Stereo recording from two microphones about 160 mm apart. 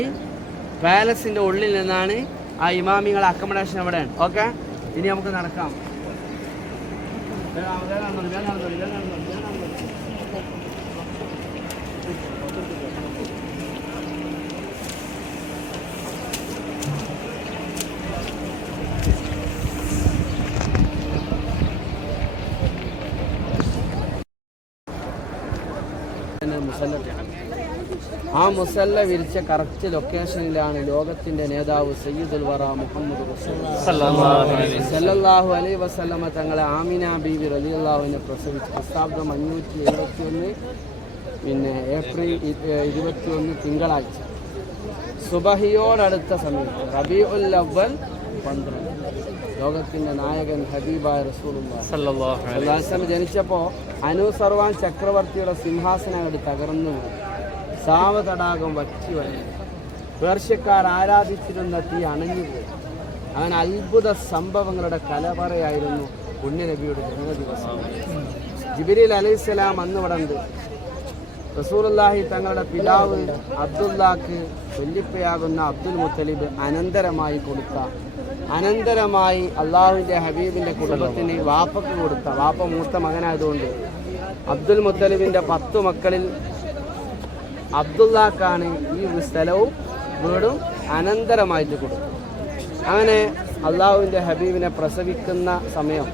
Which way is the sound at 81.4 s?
40° left (ahead or behind).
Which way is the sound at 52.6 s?
40° left (ahead or behind).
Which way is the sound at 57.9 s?
30° left (ahead or behind).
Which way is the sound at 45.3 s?
35° left (ahead or behind).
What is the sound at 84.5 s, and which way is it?
A man's voice, 10° left (ahead or behind).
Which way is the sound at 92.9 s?
10° left (ahead or behind).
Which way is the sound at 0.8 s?
5° right (ahead or behind).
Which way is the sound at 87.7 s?
10° left (ahead or behind).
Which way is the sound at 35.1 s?
35° left (ahead or behind).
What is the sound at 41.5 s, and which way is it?
Speech, 35° left (ahead or behind).